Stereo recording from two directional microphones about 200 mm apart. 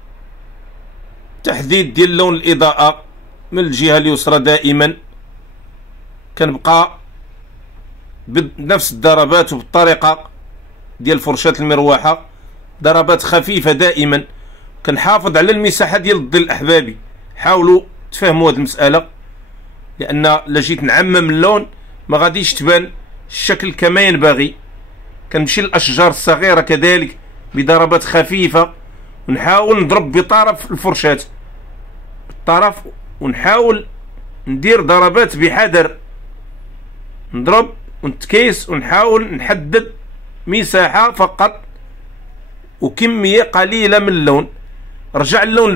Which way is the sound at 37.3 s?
10° left (ahead or behind).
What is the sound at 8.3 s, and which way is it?
Speech, 15° left (ahead or behind).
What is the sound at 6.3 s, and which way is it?
Speech, 20° left (ahead or behind).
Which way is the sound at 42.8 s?
15° left (ahead or behind).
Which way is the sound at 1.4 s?
15° left (ahead or behind).